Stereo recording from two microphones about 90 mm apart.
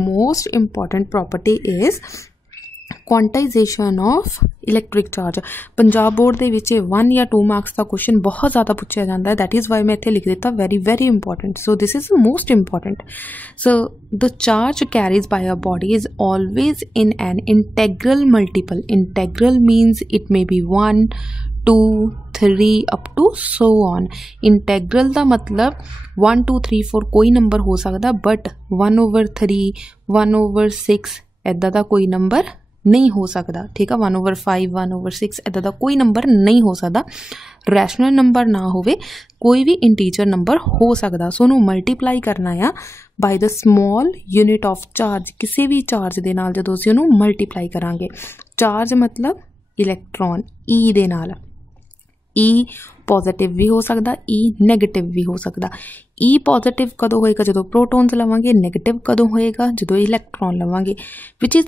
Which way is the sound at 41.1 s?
15° left (ahead or behind).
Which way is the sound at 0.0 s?
40° left (ahead or behind).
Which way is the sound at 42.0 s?
20° left (ahead or behind).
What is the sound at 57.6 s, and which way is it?
Speech, 15° left (ahead or behind).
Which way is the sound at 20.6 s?
5° right (ahead or behind).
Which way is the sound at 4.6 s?
25° left (ahead or behind).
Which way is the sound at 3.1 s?
35° left (ahead or behind).